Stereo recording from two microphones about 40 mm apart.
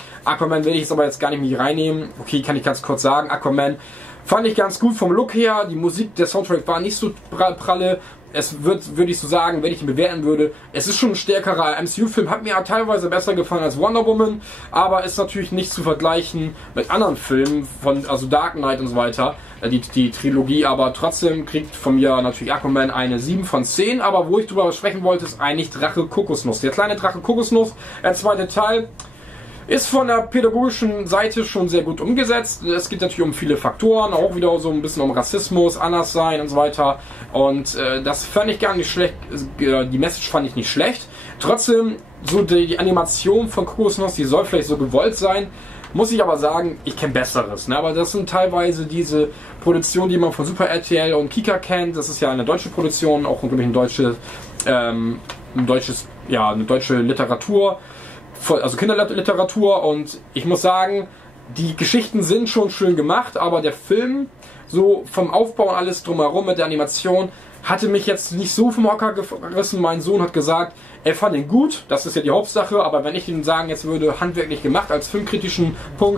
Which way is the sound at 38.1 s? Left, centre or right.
Left.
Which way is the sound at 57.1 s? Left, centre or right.
Left.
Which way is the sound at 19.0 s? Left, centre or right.
Left.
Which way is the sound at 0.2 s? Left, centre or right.
Left.